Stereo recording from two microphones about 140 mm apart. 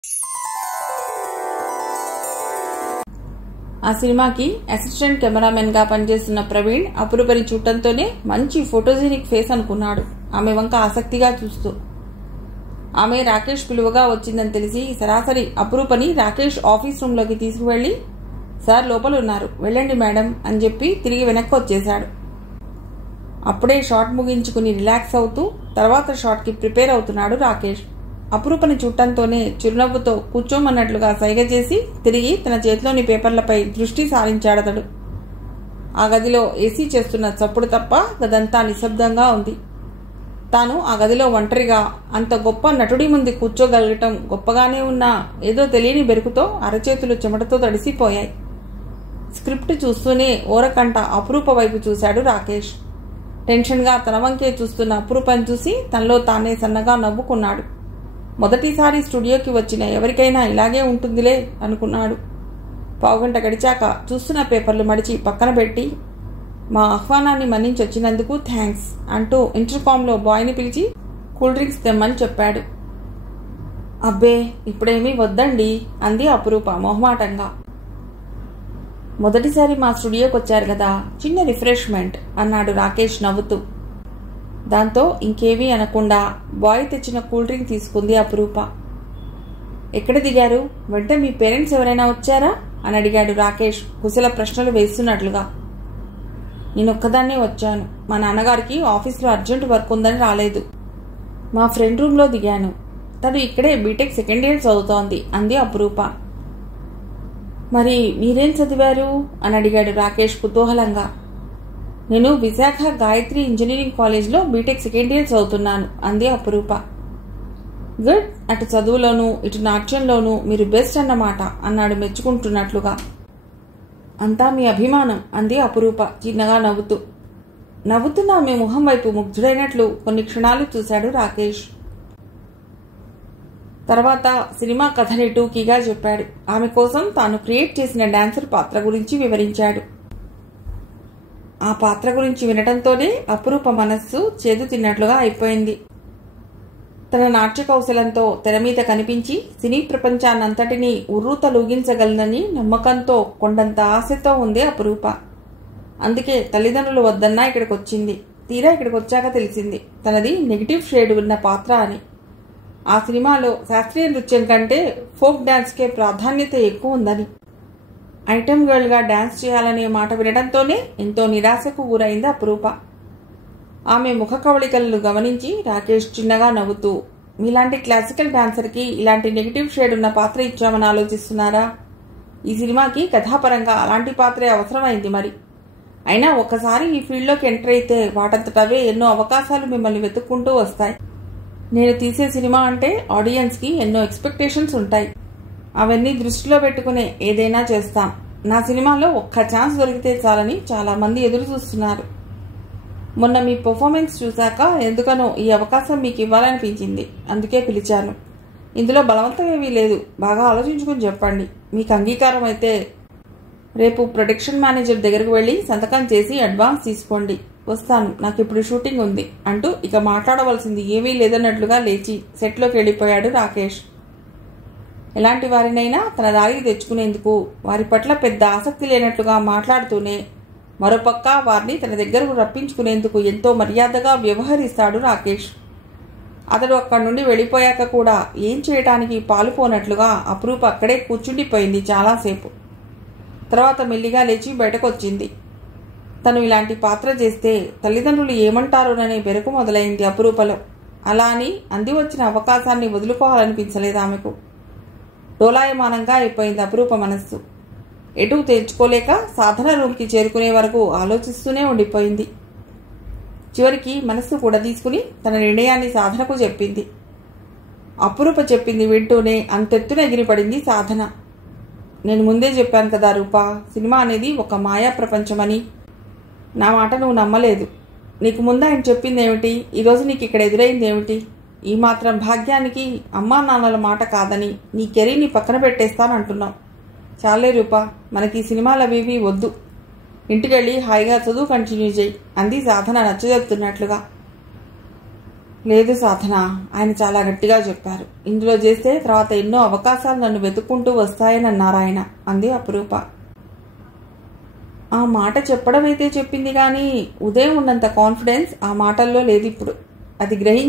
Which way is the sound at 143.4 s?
50° right (ahead or behind).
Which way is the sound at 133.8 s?
50° right (ahead or behind).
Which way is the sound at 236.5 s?
45° right (ahead or behind).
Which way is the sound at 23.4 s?
45° right (ahead or behind).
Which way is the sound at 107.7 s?
45° right (ahead or behind).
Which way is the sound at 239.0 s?
45° right (ahead or behind).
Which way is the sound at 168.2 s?
50° right (ahead or behind).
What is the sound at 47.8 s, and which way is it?
A woman's voice, 45° right (ahead or behind).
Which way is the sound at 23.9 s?
45° right (ahead or behind).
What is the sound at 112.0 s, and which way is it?
A woman's voice, 45° right (ahead or behind).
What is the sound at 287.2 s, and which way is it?
Speech, 50° right (ahead or behind).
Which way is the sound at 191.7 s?
50° right (ahead or behind).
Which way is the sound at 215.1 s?
45° right (ahead or behind).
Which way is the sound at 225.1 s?
50° right (ahead or behind).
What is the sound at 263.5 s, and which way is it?
Speech, 50° right (ahead or behind).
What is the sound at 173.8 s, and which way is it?
A woman's voice, 50° right (ahead or behind).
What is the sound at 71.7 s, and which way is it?
A woman's voice, 50° right (ahead or behind).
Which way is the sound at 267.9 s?
50° right (ahead or behind).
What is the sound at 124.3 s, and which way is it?
A woman's voice, 50° right (ahead or behind).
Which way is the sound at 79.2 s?
50° right (ahead or behind).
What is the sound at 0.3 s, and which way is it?
Music, centre (ahead or behind).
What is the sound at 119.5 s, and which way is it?
A woman's voice, 45° right (ahead or behind).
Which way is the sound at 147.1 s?
50° right (ahead or behind).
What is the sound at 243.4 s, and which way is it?
A woman's voice, 45° right (ahead or behind).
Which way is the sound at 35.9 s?
45° right (ahead or behind).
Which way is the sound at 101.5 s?
45° right (ahead or behind).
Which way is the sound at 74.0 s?
45° right (ahead or behind).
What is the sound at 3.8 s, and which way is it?
A woman's voice, 40° right (ahead or behind).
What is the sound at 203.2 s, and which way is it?
A woman's voice, 45° right (ahead or behind).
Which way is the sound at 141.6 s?
55° right (ahead or behind).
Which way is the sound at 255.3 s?
50° right (ahead or behind).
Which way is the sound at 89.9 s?
50° right (ahead or behind).